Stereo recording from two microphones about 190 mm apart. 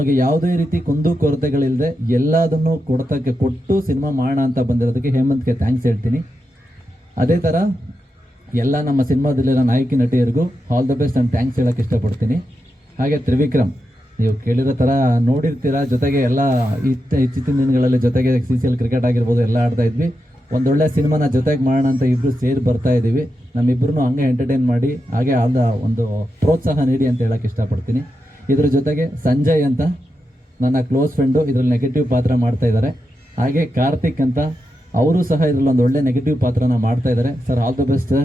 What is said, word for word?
ಹಾಗೆ ಯಾವುದೇ ರೀತಿ ಕುಂದು ಕೊರತೆಗಳಿಲ್ಲದೆ ಎಲ್ಲದನ್ನು ಕೊಡ್ತಕ್ಕೆ ಕೊಟ್ಟು ಸಿನಿಮಾ ಮಾಡೋಣ ಅಂತ ಬಂದಿರೋದಕ್ಕೆ ಹೇಮಂತ್ಗೆ ಥ್ಯಾಂಕ್ಸ್ ಹೇಳ್ತೀನಿ. ಅದೇ ಥರ ಎಲ್ಲ ನಮ್ಮ ಸಿನಿಮಾದಲ್ಲಿರೋ ನಾಯಕಿ ನಟಿಯರಿಗೂ ಆಲ್ ದ ಬೆಸ್ಟ್ ನಾನು ಥ್ಯಾಂಕ್ಸ್ ಹೇಳೋಕ್ಕೆ ಇಷ್ಟಪಡ್ತೀನಿ. ಹಾಗೆ ತ್ರಿವಿಕ್ರಮ್, ನೀವು ಕೇಳಿರೋ ಥರ ನೋಡಿರ್ತೀರ, ಜೊತೆಗೆ ಎಲ್ಲ ಇತ್ತ ಇತ್ತೀಚಿನ ದಿನಗಳಲ್ಲಿ ಜೊತೆಗೆ ಸಿ ಸಿ ಎಲ್ ಕ್ರಿಕೆಟ್ ಆಗಿರ್ಬೋದು ಎಲ್ಲ ಆಡ್ತಾ ಇದ್ವಿ. ಒಂದೊಳ್ಳೆ ಸಿನಿಮಾನ ಜೊತೆಗೆ ಮಾಡೋಣ ಅಂತ ಇಬ್ಬರು ಸೇರಿ ಬರ್ತಾ ಇದ್ದೀವಿ. ನಮ್ಮಿಬ್ಬರೂ ಹಂಗೆ ಎಂಟರ್ಟೈನ್ ಮಾಡಿ ಹಾಗೆ ಆದ ಒಂದು ಪ್ರೋತ್ಸಾಹ ನೀಡಿ ಅಂತ ಹೇಳೋಕ್ಕೆ ಇಷ್ಟಪಡ್ತೀನಿ. ಇದ್ರ ಜೊತೆಗೆ ಸಂಜಯ್ ಅಂತ ನನ್ನ ಕ್ಲೋಸ್ ಫ್ರೆಂಡು ಇದರಲ್ಲಿ ನೆಗೆಟಿವ್ ಪಾತ್ರ ಮಾಡ್ತಾ ಇದ್ದಾರೆ. ಹಾಗೆ ಕಾರ್ತಿಕ್ ಅಂತ ಅವರು ಸಹ ಇದರಲ್ಲಿ ಒಂದು ಒಳ್ಳೆ ನೆಗೆಟಿವ್ ಪಾತ್ರನ ಮಾಡ್ತಾ ಇದ್ದಾರೆ. Sir, all the best sir.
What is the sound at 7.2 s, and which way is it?
Speech, 45° right (ahead or behind).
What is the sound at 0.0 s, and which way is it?
Speech, 45° right (ahead or behind).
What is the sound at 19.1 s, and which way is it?
A man's voice, 45° right (ahead or behind).